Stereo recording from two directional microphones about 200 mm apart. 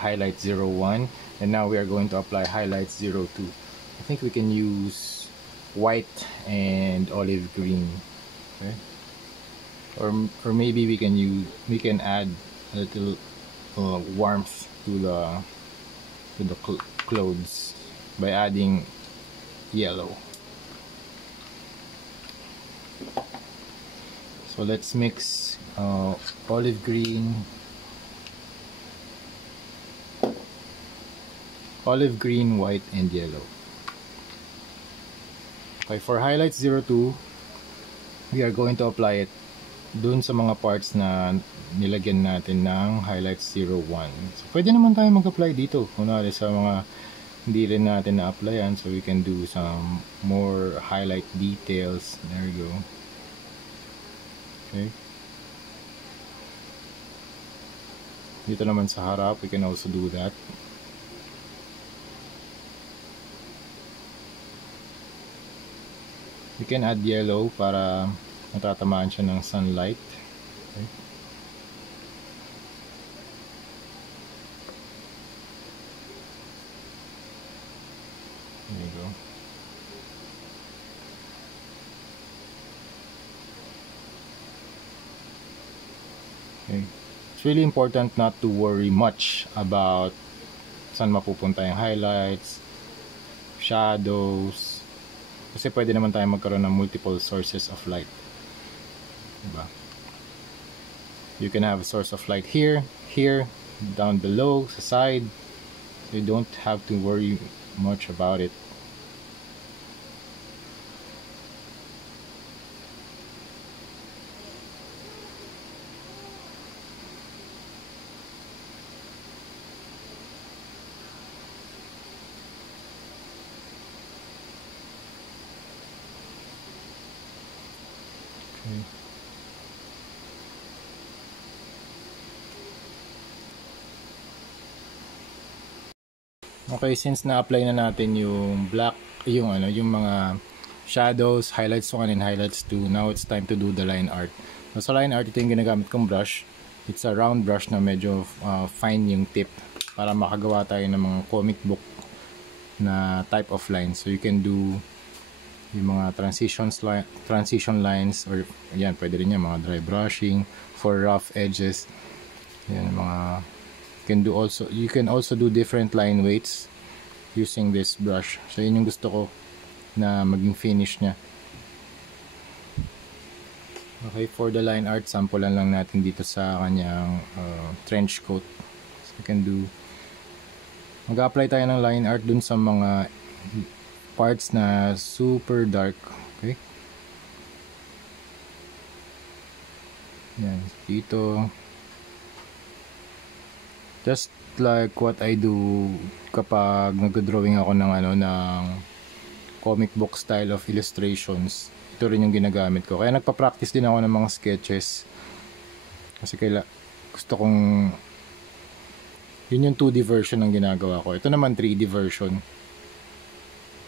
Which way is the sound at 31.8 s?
35° right (ahead or behind).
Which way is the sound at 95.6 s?
40° right (ahead or behind).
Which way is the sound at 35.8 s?
35° right (ahead or behind).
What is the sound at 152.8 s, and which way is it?
Speech, 50° right (ahead or behind).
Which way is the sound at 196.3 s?
50° right (ahead or behind).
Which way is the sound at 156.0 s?
50° right (ahead or behind).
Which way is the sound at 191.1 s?
50° right (ahead or behind).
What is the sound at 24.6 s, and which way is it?
Speech, 35° right (ahead or behind).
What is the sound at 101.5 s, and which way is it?
Speech, 35° right (ahead or behind).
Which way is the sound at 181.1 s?
50° right (ahead or behind).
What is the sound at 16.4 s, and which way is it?
Speech, 35° right (ahead or behind).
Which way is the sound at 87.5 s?
35° right (ahead or behind).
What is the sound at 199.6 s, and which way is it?
Speech, 50° right (ahead or behind).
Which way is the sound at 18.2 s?
35° right (ahead or behind).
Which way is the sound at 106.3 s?
35° right (ahead or behind).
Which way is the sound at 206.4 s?
50° right (ahead or behind).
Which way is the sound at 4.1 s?
25° right (ahead or behind).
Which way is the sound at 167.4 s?
50° right (ahead or behind).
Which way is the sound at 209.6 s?
55° right (ahead or behind).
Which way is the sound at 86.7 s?
40° right (ahead or behind).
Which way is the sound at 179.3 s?
50° right (ahead or behind).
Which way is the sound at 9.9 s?
25° right (ahead or behind).